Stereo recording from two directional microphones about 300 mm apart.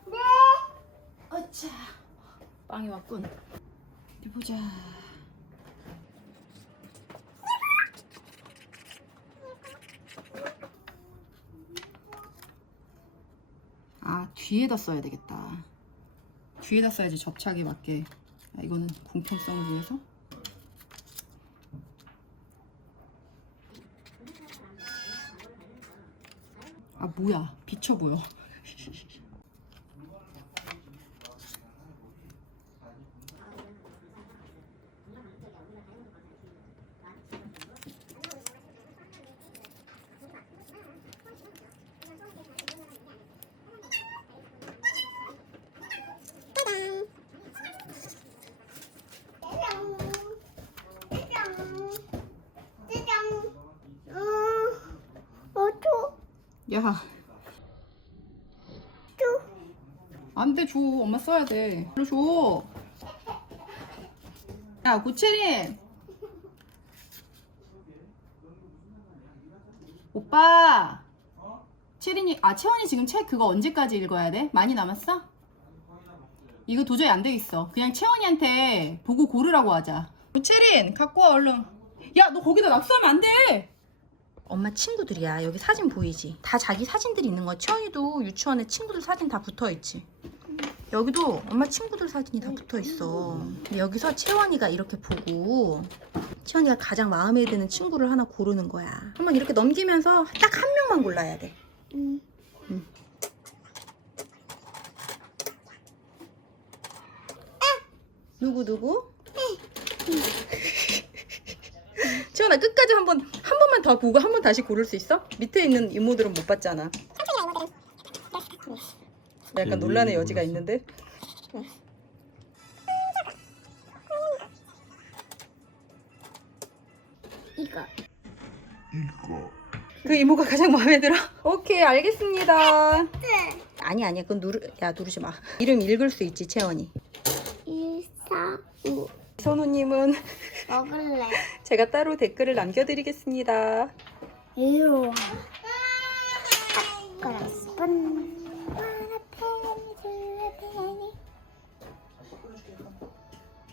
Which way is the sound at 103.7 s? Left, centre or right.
Centre.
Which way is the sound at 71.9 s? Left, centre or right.
Centre.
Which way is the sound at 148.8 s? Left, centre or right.
Centre.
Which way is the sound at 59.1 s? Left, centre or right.
Centre.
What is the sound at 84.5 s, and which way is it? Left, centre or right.
Speech, centre.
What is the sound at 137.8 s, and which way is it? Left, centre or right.
Child singing, centre.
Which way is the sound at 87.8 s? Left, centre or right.
Centre.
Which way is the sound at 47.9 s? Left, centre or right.
Left.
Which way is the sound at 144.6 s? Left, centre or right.
Centre.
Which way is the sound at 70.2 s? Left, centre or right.
Centre.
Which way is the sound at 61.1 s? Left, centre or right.
Centre.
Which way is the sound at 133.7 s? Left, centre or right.
Centre.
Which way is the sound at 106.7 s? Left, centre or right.
Centre.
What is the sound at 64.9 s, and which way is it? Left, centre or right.
Speech, centre.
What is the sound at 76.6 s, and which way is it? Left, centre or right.
Speech, centre.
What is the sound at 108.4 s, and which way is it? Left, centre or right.
Speech, centre.